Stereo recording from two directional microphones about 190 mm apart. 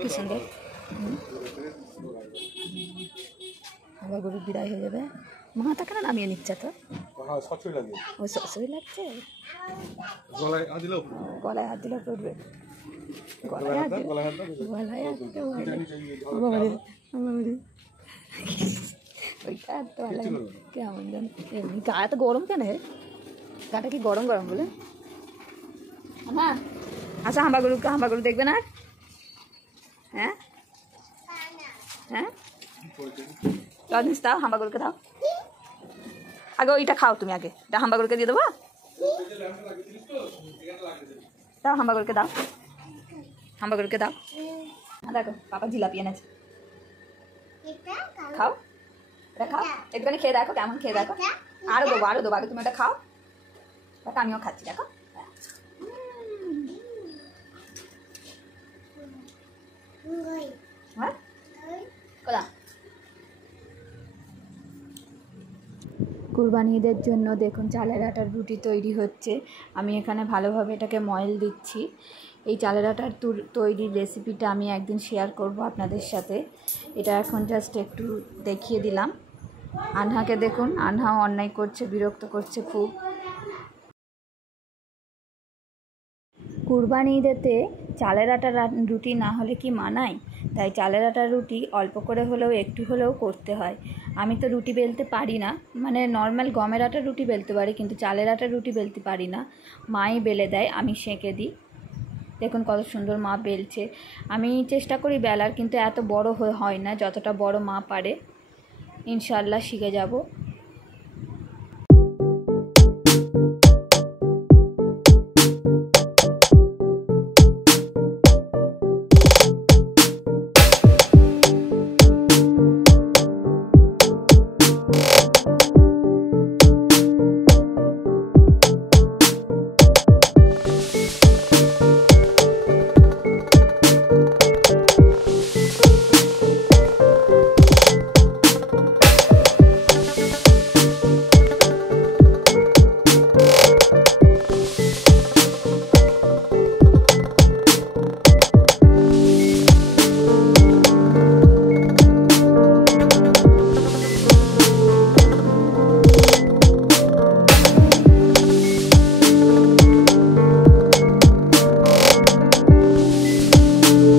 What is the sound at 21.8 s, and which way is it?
Speech, 20° right (ahead or behind).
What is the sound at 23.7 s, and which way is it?
Speech, 15° right (ahead or behind).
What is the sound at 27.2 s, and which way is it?
Speech, 10° right (ahead or behind).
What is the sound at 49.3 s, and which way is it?
A woman's voice, 5° right (ahead or behind).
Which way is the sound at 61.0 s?
Centre (ahead or behind).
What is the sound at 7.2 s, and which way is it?
Speech, 20° left (ahead or behind).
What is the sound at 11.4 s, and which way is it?
Speech, 15° right (ahead or behind).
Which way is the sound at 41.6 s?
20° left (ahead or behind).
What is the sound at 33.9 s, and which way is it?
A woman's voice, centre (ahead or behind).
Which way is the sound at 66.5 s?
30° right (ahead or behind).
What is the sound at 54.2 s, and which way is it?
A woman's voice, 5° right (ahead or behind).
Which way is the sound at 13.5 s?
10° right (ahead or behind).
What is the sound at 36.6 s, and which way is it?
Speech, 25° left (ahead or behind).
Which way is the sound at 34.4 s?
10° left (ahead or behind).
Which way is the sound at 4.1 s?
20° right (ahead or behind).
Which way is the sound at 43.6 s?
Centre (ahead or behind).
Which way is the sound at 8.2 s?
15° right (ahead or behind).